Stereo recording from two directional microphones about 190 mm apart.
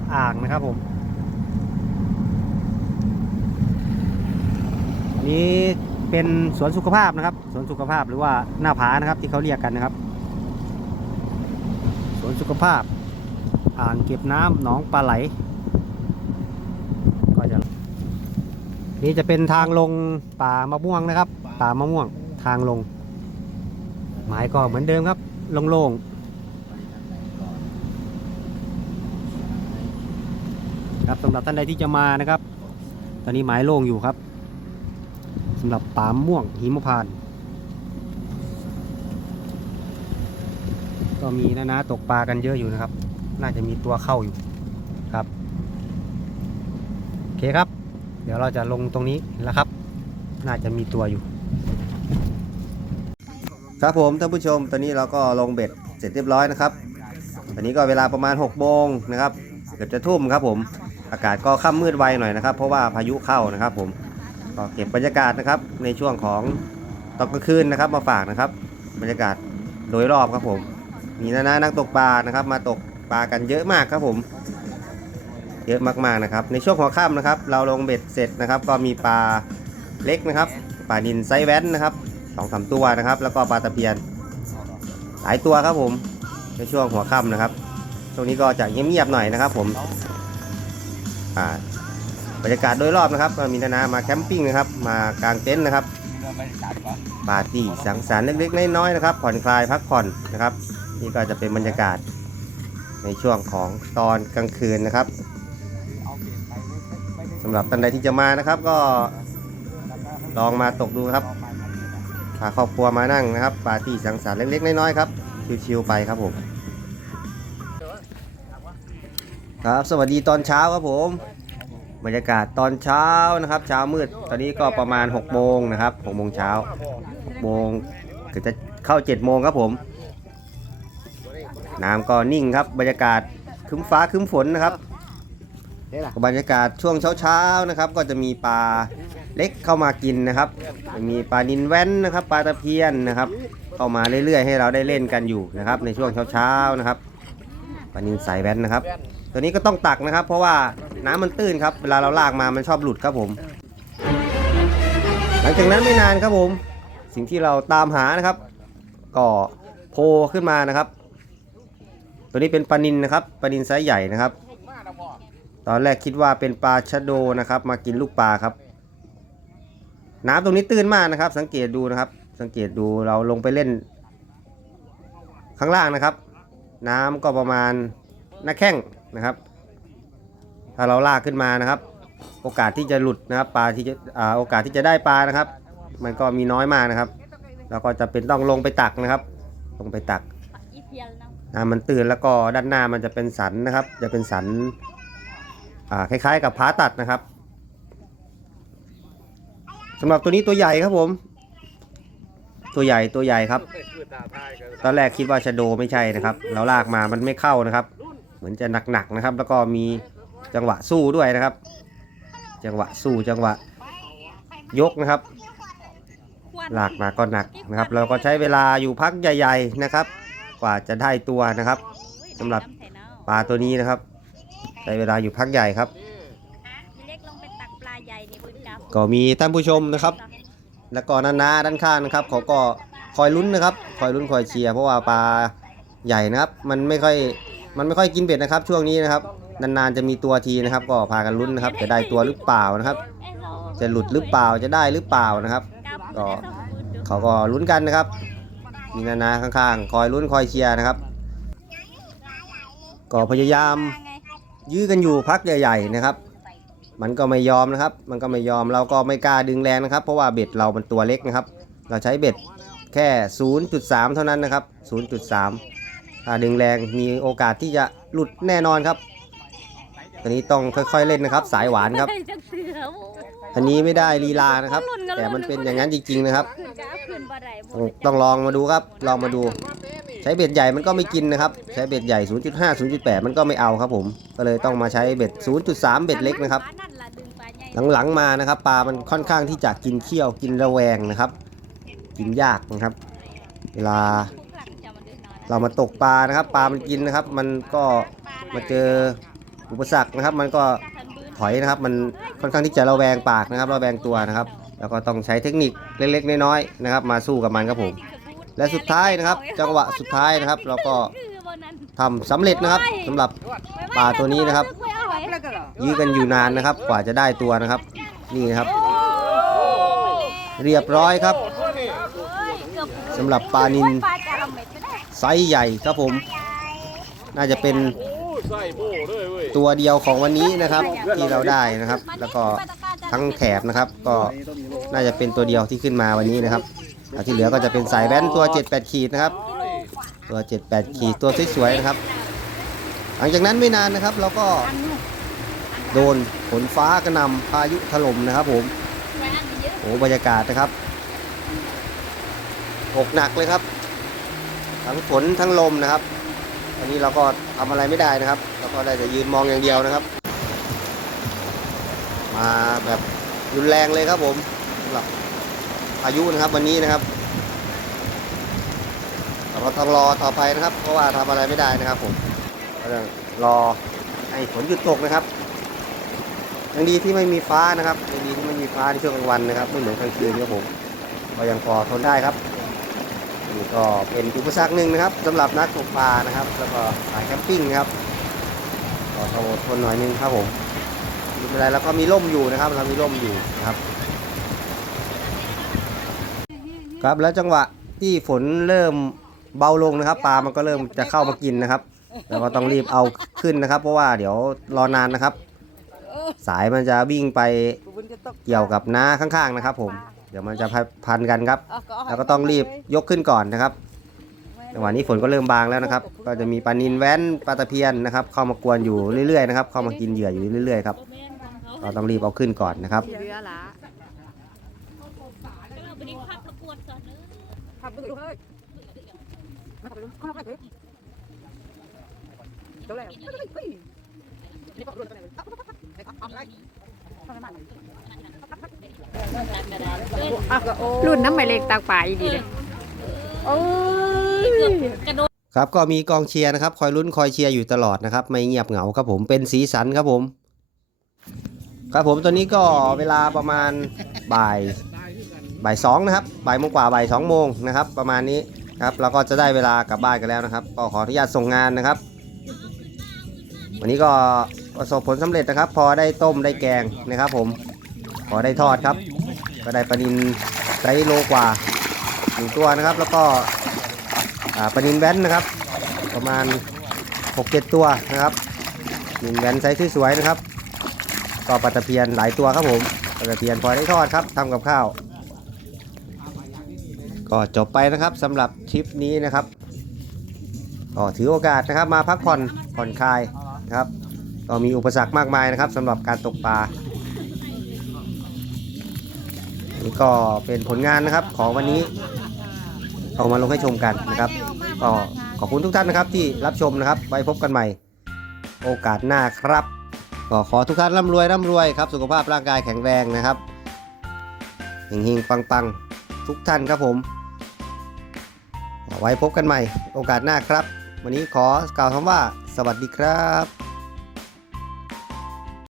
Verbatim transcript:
อ่างนะครับผมอันนี้เป็นสวนสุขภาพนะครับสวนสุขภาพหรือว่าหน้าผานะครับที่เขาเรียกกันนะครับสวนสุขภาพอ่างเก็บน้ำหนองปลาไหลก็จะนี่จะเป็นทางลงป่ามะม่วงนะครับป่ามะม่วงทางลงหมายก็เหมือนเดิมครับโล่งๆครับสำหรับท่านใดที่จะมานะครับตอนนี้หมายโล่งอยู่ครับสำหรับป่ามะม่วงหิมพานต์ก็มีนะนะตกปลากันเยอะอยู่นะครับน่าจะมีตัวเข้าอยู่ครับโอเคครับเดี๋ยวเราจะลงตรงนี้แล้วครับน่าจะมีตัวอยู่ครับผมท่านผู้ชมตอนนี้เราก็ลงเบ็ดเสร็จเรียบร้อยนะครับตอนนี้ก็เวลาประมาณหกโมงนะครับเกือบจะทุ่มครับผมอากาศก็ค่ำมืดไวหน่อยนะครับเพราะว่าพายุเข้านะครับผมก็เก็บบรรยากาศนะครับในช่วงของตอนกลางคืนนะครับมาฝากนะครับบรรยากาศโดยรอบครับผมมีน้าๆนักตกปลานะครับมาตกปลากันเยอะมากครับผมเยอะมากๆนะครับในช่วงหัวค่ำนะครับเราลงเบ็ดเสร็จนะครับก็มีปลาเล็กนะครับปลานิลไซส์แว้นนะครับสองสามตัวนะครับแล้วก็ปลาตะเพียนหลายตัวครับผมในช่วงหัวค่ำนะครับตรงนี้ก็จะเงียบๆหน่อยนะครับผมอ่าบรรยากาศโดยรอบนะครับก็มีน้าๆมาแคมปิ้งนะครับมากางเต็นท์นะครับปาร์ตี้สังสรรค์เล็กๆน้อยๆนะครับผ่อนคลายพักผ่อนนะครับนี่ก็จะเป็นบรรยากาศในช่วงของตอนกลางคืนนะครับสำหรับท่านใดที่จะมานะครับก็ลองมาตกดูครับพาครอบครัวมานั่งนะครับปาร์ตี้สังสรรค์เล็กๆน้อยๆครับชิวๆไปครับผมครับสวัสดีตอนเช้าครับผมบรรยากาศตอนเช้านะครับเช้ามืดตอนนี้ก็ประมาณหกโมงนะครับหกโมงเช้าหกโมงเกือบจะเข้าเจ็ดโมงครับผมน้ำก็นิ่งครับบรรยากาศครึ้มฟ้าครึ้มฝนนะครับบรรยากาศช่วงเช้าๆนะครับก็จะมีปลาเล็กเข้ามากินนะครับมีปลานิลแว้นนะครับปลาตะเพียนนะครับเข้ามาเรื่อยๆให้เราได้เล่นกันอยู่นะครับในช่วงเช้าๆนะครับปลานิลสายแว้นนะครับตัวนี้ก็ต้องตักนะครับเพราะว่าน้ำมันตื้นครับเวลาเราลากมามันชอบหลุดครับผมหลังจากนั้นไม่นานครับผมสิ่งที่เราตามหานะครับก็โผล่ขึ้นมานะครับตัวนี้เป็นปลานิลนะครับปลานิลไซส์ใหญ่นะครับตอนแรกคิดว่าเป็นปลาชะโดนะครับมากินลูกปลาครับน้ำตรงนี้ตื้นมากนะครับสังเกตดูนะครับสังเกตดูเราลงไปเล่นข้างล่างนะครับน้ำก็ประมาณหน้าแข้งนะครับถ้าเราลากขึ้นมานะครับโอกาสที่จะหลุดนะครับปลาที่จะอ่าโอกาสที่จะได้ปลานะครับมันก็มีน้อยมากนะครับเราก็จะเป็นต้องลงไปตักนะครับลงไปตักน้ำมันตื้นแล้วก็ด้านหน้ามันจะเป็นสันนะครับจะเป็นสันอ่าคล้ายๆกับผาตัดนะครับสำหรับตัวนี้ตัวใหญ่ครับผมตัวใหญ่ตัวใหญ่ครับตอนแรกคิดว่าชะโดไม่ใช่นะครับเราลากมามันไม่เข้านะครับเหมือนจะหนักๆนะครับแล้วก็มีจังหวะสู้ด้วยนะครับจังหวะสู้จังหวะยกนะครับลากมาก็หนักนะครับเราก็ใช้เวลาอยู่พักใหญ่ๆนะครับกว่าจะได้ตัวนะครับสำหรับปลาตัวนี้นะครับใช้เวลาอยู่พักใหญ่ครับก็มีท่านผู้ชมนะครับแล้วก็นานาด้านข้างนะครับเขาก็คอยลุ้นนะครับคอยลุ้นคอยเชียร์เพราะว่าปลาใหญ่นะครับมันไม่ค่อยมันไม่ค่อยกินเบ็ดนะครับช่วงนี้นะครับนานๆจะมีตัวทีนะครับก็พากันลุ้นนะครับจะได้ตัวหรือเปล่านะครับจะหลุดหรือเปล่าจะได้หรือเปล่านะครับก็เขาก็ลุ้นกันนะครับมีนานาข้างๆคอยลุ้นคอยเชียร์นะครับก็พยายามยื้อกันอยู่พักใหญ่ๆนะครับมันก็ไม่ยอมนะครับมันก็ไม่ยอมเราก็ไม่กล้าดึงแรงนะครับเพราะว่าเบ็ดเรามันตัวเล็กนะครับเราใช้เบ็ดแค่ ศูนย์จุดสาม เท่านั้นนะครับ ศูนย์จุดสาม ถ้าดึงแรงมีโอกาสที่จะหลุดแน่นอนครับ อันนี้ต้องค่อยๆเล่นนะครับสายหวานครับอันนี้ไม่ได้ลีลานะครับแต่มันเป็นอย่างนั้นจริงๆนะครับต้องลองมาดูครับลองมาดูใช้เบ็ดใหญ่มันก็ไม่กินนะครับใช้เบ็ดใหญ่ ศูนย์จุดห้า ศูนย์จุดแปด มันก็ไม่เอาครับผมก็เลยต้องมาใช้เบ็ด ศูนย์จุดสาม เบ็ดเล็กนะครับหลังๆมานะครับปลามันค่อนข้างที่จะกินเขี้ยวกินระแวงนะครับกินยากนะครับเวลาเรามาตกปลานะครับปลามันกินนะครับมันก็มาเจออุปสรรคนะครับมันก็ถอยนะครับมันค่อนข้างที่จะระแวงปากนะครับระแวงตัวนะครับแล้วก็ต้องใช้เทคนิคเล็กๆน้อยๆนะครับมาสู้กับมันครับผมและสุดท้ายนะครับจังหวะสุดท้ายนะครับเราก็ทำสำเร็จนะครับสำหรับปลาตัวนี้นะครับยื้อกันอยู่นานนะครับกว่าจะได้ตัวนะครับนี่นะครับเรียบร้อยครับสำหรับปลานิลไซส์ใหญ่ครับผมน่าจะเป็นตัวเดียวของวันนี้นะครับที่เราได้นะครับแล้วก็ทั้งแถบนะครับก็น่าจะเป็นตัวเดียวที่ขึ้นมาวันนี้นะครับที่เหลือก็จะเป็นสายแว้นตัวเจ็ดแปดขีดนะครับตัวเจ็ดแปดขีดตัวสวยๆนะครับหลังจากนั้นไม่นานนะครับเราก็โดนฝนฟ้ากระหน่ำพายุถล่มนะครับผมโอ้บรรยากาศนะครับตกหนักเลยครับทั้งฝนทั้งลมนะครับอันนี้เราก็ทำอะไรไม่ได้นะครับเราก็ได้แต่ยืนมองอย่างเดียวนะครับมาแบบรุนแรงเลยครับผมสำหรับพายุนะครับวันนี้นะครับเราต้องรอต่อไปนะครับเพราะว่าทำอะไรไม่ได้นะครับผมก็ต้องรอให้ฝนหยุดตกนะครับยังดีที่ไม่มีฟ้านะครับยังดีที่ไม่มีฟ้าในช่วงกลางวันนะครับไม่เหมือนกลางคืนครับผมก็ยังพอทนได้ครับนี่ก็เป็นอุปสรรคหนึ่งนะครับสำหรับนักตกปลานะครับแล้วก็สายแคมปิ้งนะครับก็ต้องอดทนหน่อยนึงครับผมไม่เป็นไรแล้วก็มีร่มอยู่นะครับเรามีร่มอยู่นะครับครับแล้วจังหวะที่ฝนเริ่มเบาลงนะครับปลามันก็เริ่มจะเข้ามากินนะครับแล้วก็ต้องรีบเอาขึ้นนะครับเพราะว่าเดี๋ยวรอนานนะครับสายมันจะวิ่งไปเกี่ยวกับน้าข้างๆนะครับผมเดี๋ยวมันจะพันกันครับแล้วก็ต้องรีบยกขึ้นก่อนนะครับจังหวะนี้ฝนก็เริ่มบางแล้วนะครับก็จะมีปลานิลแว้นปลาตะเพียนนะครับเข้ามากวนอยู่เรื่อยๆนะครับเข้ามากินเหยื่ออยู่เรื่อยๆครับก็ต้องรีบเอาขึ้นก่อนนะครับรุ่นน้ำใบเล็กตากปลาอีดีเลยครับก็มีกองเชียร์นะครับคอยลุ้นคอยเชียร์อยู่ตลอดนะครับไม่เงียบเหงาครับผมเป็นสีสันครับผมครับผมตอนนี้ก็เวลาประมาณบ่ายบ่ายสองนะครับบ่ายโมงกว่าบ่ายสองโมงนะครับประมาณนี้ครับเราก็จะได้เวลากลับบ้านกันแล้วนะครับก็ขออนุญาตส่งงานนะครับวันนี้ก็ประสบผลสำเร็จนะครับพอได้ต้มได้แกงนะครับผมพอได้ทอดครับก็ได้ปลานิลไซส์โลกว่าหนึ่งตัวนะครับแล้วก็ปลานิลแว้นนะครับประมาณ หกเจ็ด ตัวนะครับปลานิลแว้นไซส์สวยๆนะครับก็ปลาตะเพียนหลายตัวครับผมปลาตะเพียนพอได้ทอดครับทำกับข้าวก็จบไปนะครับสำหรับทริปนี้นะครับก็ถือโอกาสนะครับมาพักผ่อนผ่อนคลายนะครับก็มีอุปสรรคมากมายนะครับสำหรับการตกปลานี่ก็เป็นผลงานนะครับของวันนี้เอามาลงให้ชมกันนะครับก็ขอบคุณทุกท่านนะครับที่รับชมนะครับไว้พบกันใหม่โอกาสหน้าครับก็ขอทุกท่านร่ำรวยร่ำรวยครับสุขภาพร่างกายแข็งแรงนะครับเฮงๆปังๆทุกท่านครับผมไว้พบกันใหม่โอกาสหน้าครับวันนี้ขอกล่าวคำว่าสวัสดีครับ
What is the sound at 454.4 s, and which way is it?
Speech, 25° right (ahead or behind).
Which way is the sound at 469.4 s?
15° right (ahead or behind).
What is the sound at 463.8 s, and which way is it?
Speech, 15° right (ahead or behind).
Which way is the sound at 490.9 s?
20° right (ahead or behind).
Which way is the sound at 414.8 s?
10° right (ahead or behind).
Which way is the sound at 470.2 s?
10° left (ahead or behind).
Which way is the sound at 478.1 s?
15° right (ahead or behind).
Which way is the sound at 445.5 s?
35° right (ahead or behind).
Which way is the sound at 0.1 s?
10° right (ahead or behind).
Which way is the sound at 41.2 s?
30° right (ahead or behind).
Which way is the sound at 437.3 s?
10° left (ahead or behind).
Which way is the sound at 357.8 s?
25° right (ahead or behind).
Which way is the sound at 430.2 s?
10° left (ahead or behind).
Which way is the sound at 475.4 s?
10° left (ahead or behind).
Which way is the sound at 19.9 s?
15° right (ahead or behind).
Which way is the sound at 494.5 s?
20° right (ahead or behind).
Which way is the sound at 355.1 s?
20° right (ahead or behind).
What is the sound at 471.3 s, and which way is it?
Speech, 20° right (ahead or behind).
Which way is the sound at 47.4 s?
5° right (ahead or behind).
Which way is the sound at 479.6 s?
15° right (ahead or behind).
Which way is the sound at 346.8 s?
20° right (ahead or behind).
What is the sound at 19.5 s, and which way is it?
Speech, 25° right (ahead or behind).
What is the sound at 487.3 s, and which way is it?
Speech, 35° right (ahead or behind).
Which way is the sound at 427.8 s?
10° left (ahead or behind).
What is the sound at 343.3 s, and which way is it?
Speech, 25° right (ahead or behind).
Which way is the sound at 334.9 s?
20° right (ahead or behind).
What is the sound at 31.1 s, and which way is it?
Speech, 30° right (ahead or behind).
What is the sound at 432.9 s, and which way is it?
Speech, 5° left (ahead or behind).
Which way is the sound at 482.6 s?
5° left (ahead or behind).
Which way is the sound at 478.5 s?
Centre (ahead or behind).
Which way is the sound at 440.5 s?
10° left (ahead or behind).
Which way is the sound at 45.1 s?
Centre (ahead or behind).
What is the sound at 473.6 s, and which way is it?
Boat, 10° left (ahead or behind).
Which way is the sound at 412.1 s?
15° right (ahead or behind).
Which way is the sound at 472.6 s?
20° right (ahead or behind).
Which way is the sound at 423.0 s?
10° left (ahead or behind).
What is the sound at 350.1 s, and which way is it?
Speech, 20° right (ahead or behind).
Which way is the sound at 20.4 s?
25° right (ahead or behind).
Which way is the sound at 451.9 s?
30° right (ahead or behind).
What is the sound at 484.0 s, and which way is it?
Speech, 20° right (ahead or behind).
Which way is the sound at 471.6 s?
Centre (ahead or behind).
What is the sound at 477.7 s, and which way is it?
Speech, 15° right (ahead or behind).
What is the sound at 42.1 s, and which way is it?
Speech, 10° right (ahead or behind).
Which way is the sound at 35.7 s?
25° right (ahead or behind).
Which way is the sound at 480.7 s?
20° left (ahead or behind).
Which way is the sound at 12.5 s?
20° right (ahead or behind).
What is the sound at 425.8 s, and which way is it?
Vehicle, 30° left (ahead or behind).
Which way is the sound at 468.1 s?
25° right (ahead or behind).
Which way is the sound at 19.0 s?
10° right (ahead or behind).